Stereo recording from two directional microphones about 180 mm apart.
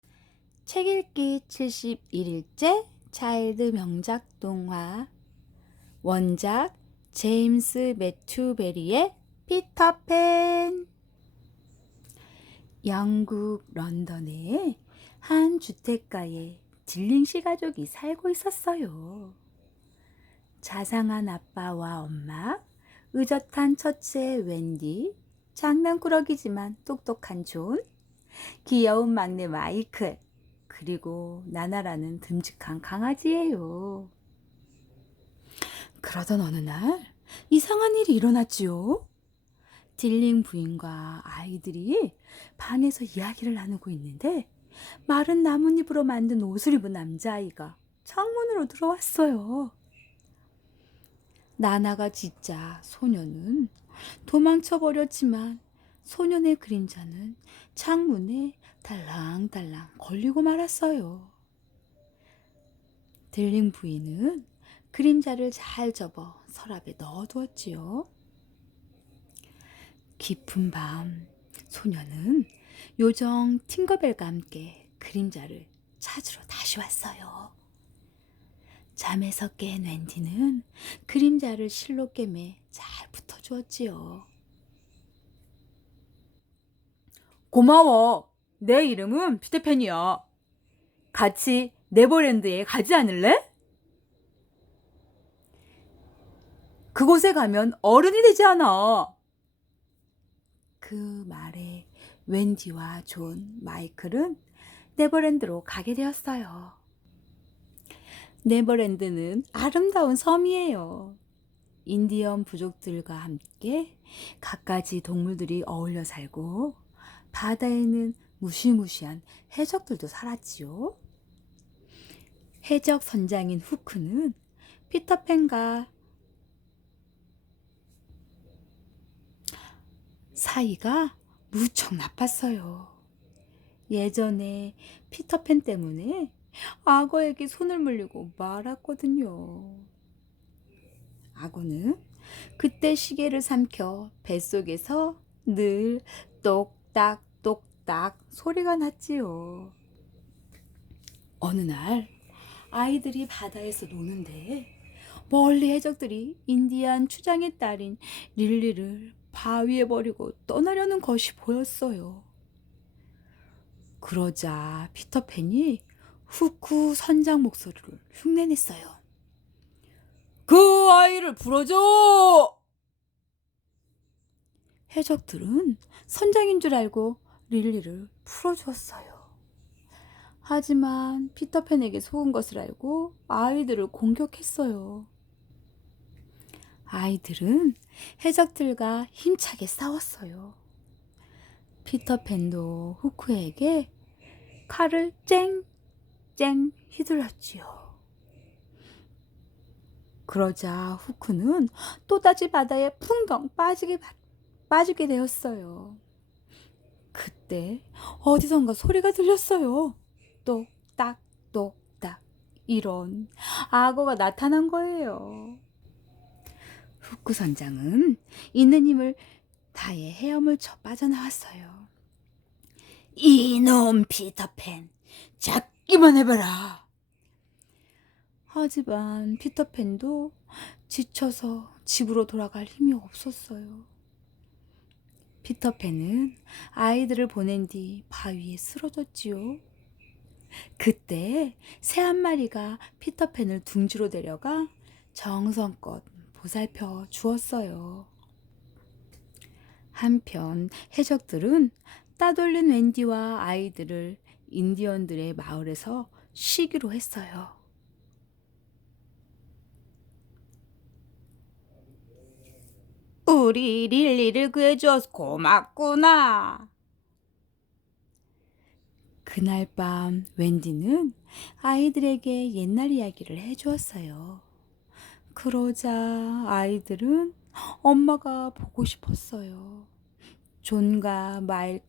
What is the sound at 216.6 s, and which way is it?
Speech, 55° left (ahead or behind).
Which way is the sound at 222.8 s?
40° left (ahead or behind).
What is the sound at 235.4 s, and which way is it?
A woman's voice, 50° left (ahead or behind).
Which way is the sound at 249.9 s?
45° left (ahead or behind).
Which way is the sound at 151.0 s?
35° left (ahead or behind).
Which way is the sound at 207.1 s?
30° left (ahead or behind).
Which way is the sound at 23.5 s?
10° left (ahead or behind).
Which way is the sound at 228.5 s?
45° left (ahead or behind).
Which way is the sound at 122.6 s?
40° left (ahead or behind).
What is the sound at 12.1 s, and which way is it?
Speech, 25° left (ahead or behind).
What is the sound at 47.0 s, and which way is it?
A woman's voice, 10° left (ahead or behind).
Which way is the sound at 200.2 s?
20° left (ahead or behind).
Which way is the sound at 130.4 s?
40° left (ahead or behind).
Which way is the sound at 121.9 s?
45° left (ahead or behind).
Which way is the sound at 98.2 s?
15° left (ahead or behind).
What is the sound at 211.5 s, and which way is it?
Speech, 25° left (ahead or behind).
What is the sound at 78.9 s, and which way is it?
Speech, 40° left (ahead or behind).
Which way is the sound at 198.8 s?
20° left (ahead or behind).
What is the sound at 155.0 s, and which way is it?
Speech, 45° left (ahead or behind).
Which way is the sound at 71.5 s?
45° left (ahead or behind).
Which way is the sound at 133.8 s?
40° left (ahead or behind).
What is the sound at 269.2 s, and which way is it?
A woman's voice, 35° left (ahead or behind).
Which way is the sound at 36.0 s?
20° left (ahead or behind).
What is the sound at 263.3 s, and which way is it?
Speech, 45° left (ahead or behind).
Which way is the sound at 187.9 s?
45° left (ahead or behind).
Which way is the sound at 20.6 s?
15° left (ahead or behind).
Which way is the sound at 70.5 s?
30° left (ahead or behind).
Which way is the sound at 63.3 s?
35° left (ahead or behind).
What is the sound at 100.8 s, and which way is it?
Speech, 20° left (ahead or behind).